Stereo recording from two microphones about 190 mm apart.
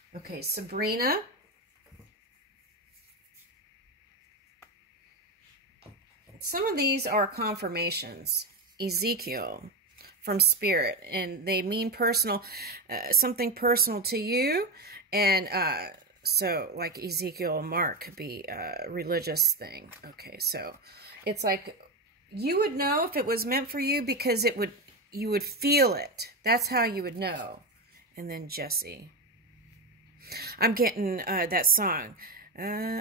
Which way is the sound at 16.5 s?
55° right (ahead or behind).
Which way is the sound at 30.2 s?
55° right (ahead or behind).